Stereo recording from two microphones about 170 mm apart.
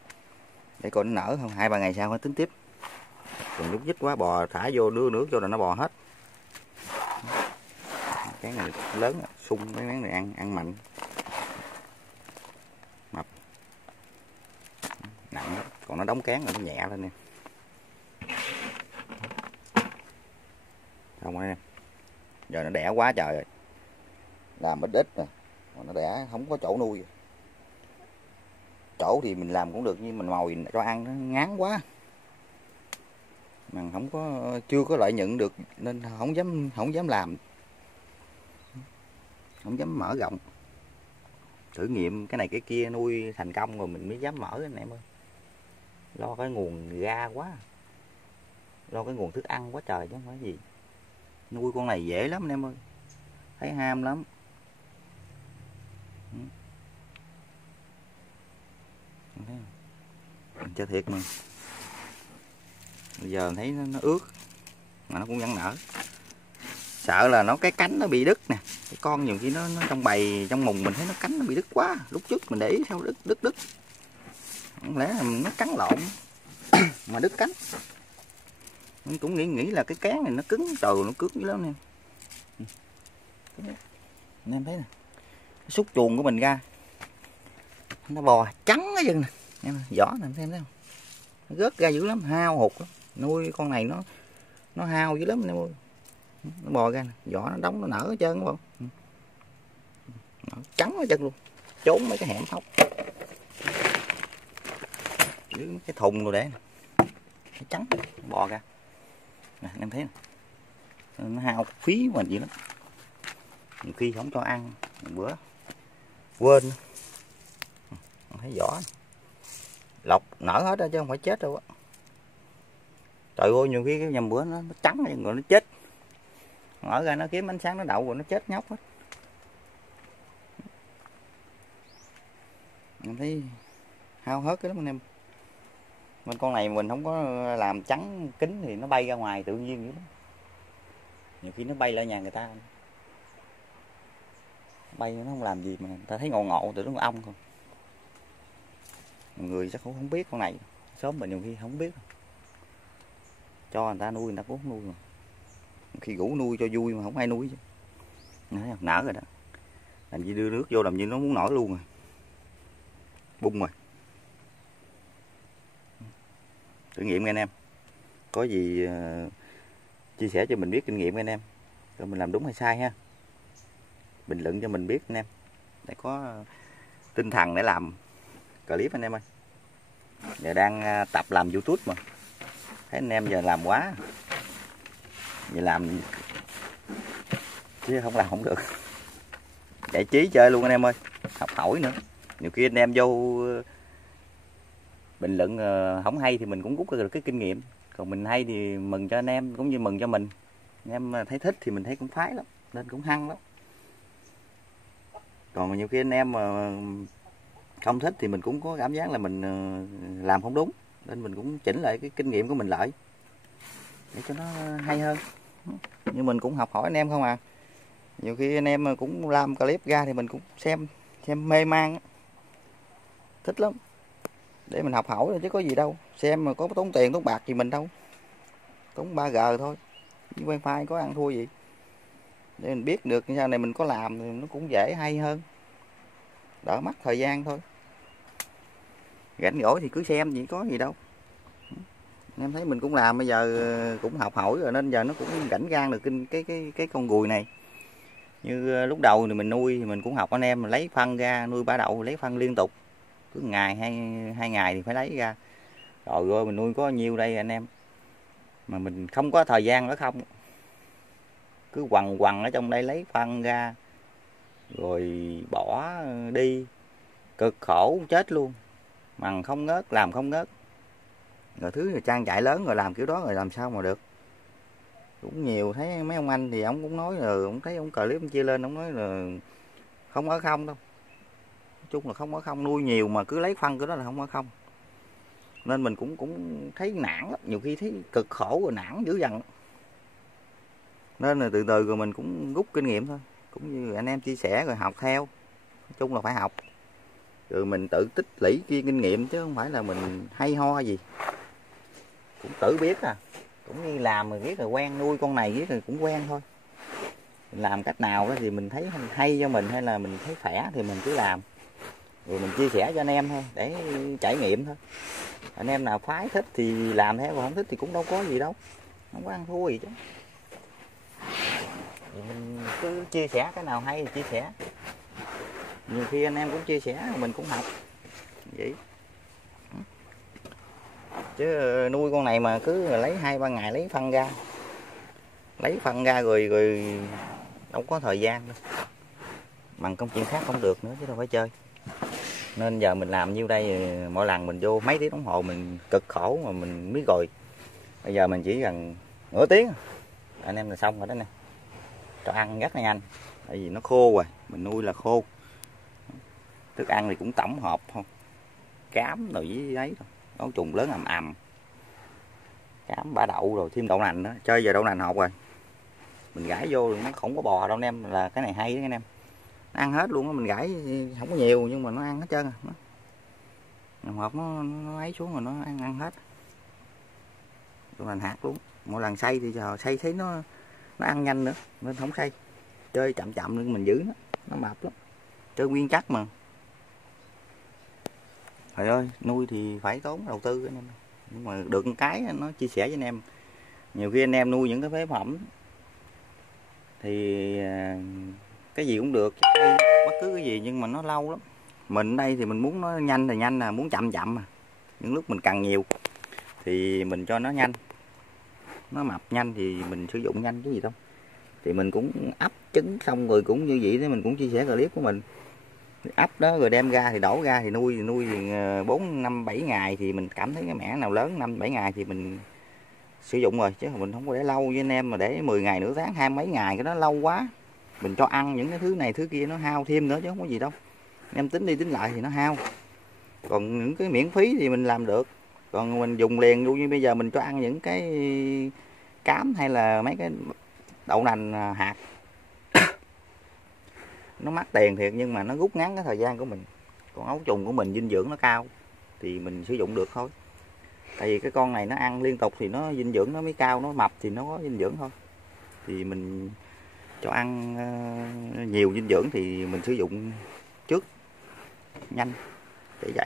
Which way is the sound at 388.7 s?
20° left (ahead or behind).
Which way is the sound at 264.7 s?
5° right (ahead or behind).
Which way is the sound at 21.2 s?
10° left (ahead or behind).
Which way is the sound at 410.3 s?
30° left (ahead or behind).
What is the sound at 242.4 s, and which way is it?
Speech, 25° left (ahead or behind).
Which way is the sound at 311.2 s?
20° right (ahead or behind).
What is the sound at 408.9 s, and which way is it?
A man's voice, 10° left (ahead or behind).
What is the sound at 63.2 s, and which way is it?
Speech, centre (ahead or behind).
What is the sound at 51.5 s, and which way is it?
Speech, 5° right (ahead or behind).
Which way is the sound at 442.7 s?
10° left (ahead or behind).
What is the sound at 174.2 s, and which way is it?
Speech, 15° right (ahead or behind).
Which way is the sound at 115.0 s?
5° left (ahead or behind).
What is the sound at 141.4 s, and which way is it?
Speech, 30° left (ahead or behind).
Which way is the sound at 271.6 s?
10° left (ahead or behind).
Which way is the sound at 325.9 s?
20° right (ahead or behind).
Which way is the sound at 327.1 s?
5° right (ahead or behind).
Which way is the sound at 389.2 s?
35° left (ahead or behind).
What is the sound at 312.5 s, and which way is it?
Speech, 15° right (ahead or behind).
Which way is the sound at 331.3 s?
5° left (ahead or behind).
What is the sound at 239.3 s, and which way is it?
Speech, 5° left (ahead or behind).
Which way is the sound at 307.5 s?
20° right (ahead or behind).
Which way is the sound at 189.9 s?
Centre (ahead or behind).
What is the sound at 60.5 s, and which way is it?
Speech, 10° left (ahead or behind).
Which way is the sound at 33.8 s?
10° left (ahead or behind).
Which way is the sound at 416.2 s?
35° left (ahead or behind).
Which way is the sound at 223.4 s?
5° left (ahead or behind).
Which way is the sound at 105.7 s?
Centre (ahead or behind).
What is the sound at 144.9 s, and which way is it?
A man's voice, 25° left (ahead or behind).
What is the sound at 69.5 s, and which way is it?
Speech, centre (ahead or behind).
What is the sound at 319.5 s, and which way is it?
Speech, 20° right (ahead or behind).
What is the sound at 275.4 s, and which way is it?
Speech, 25° left (ahead or behind).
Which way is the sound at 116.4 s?
15° left (ahead or behind).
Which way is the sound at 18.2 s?
40° right (ahead or behind).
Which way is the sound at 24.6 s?
25° left (ahead or behind).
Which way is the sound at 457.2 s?
Centre (ahead or behind).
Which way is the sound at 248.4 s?
Centre (ahead or behind).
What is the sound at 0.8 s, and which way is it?
Speech, 5° left (ahead or behind).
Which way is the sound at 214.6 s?
5° right (ahead or behind).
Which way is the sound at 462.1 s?
Centre (ahead or behind).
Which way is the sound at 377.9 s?
15° left (ahead or behind).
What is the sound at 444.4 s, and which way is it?
Speech, 10° right (ahead or behind).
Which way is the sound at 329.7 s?
5° left (ahead or behind).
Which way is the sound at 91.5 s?
5° right (ahead or behind).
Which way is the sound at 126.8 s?
Centre (ahead or behind).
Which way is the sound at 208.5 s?
10° right (ahead or behind).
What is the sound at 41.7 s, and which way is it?
Speech, 10° left (ahead or behind).